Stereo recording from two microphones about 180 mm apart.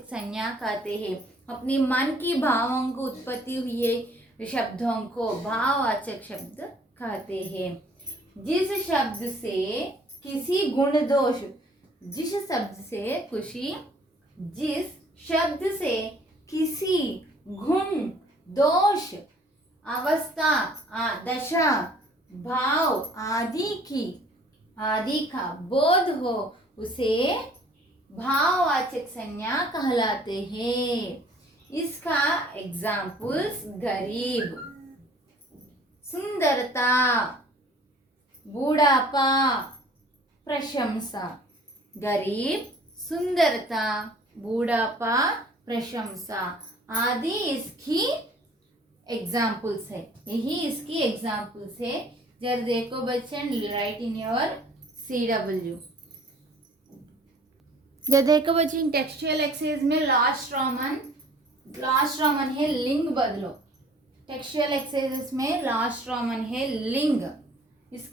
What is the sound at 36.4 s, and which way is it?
A woman's voice, 15° left (ahead or behind).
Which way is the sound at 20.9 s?
15° left (ahead or behind).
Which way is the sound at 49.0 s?
20° right (ahead or behind).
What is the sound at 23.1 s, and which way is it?
A child's voice, 20° left (ahead or behind).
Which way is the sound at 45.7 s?
20° right (ahead or behind).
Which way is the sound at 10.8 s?
25° left (ahead or behind).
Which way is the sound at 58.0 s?
20° right (ahead or behind).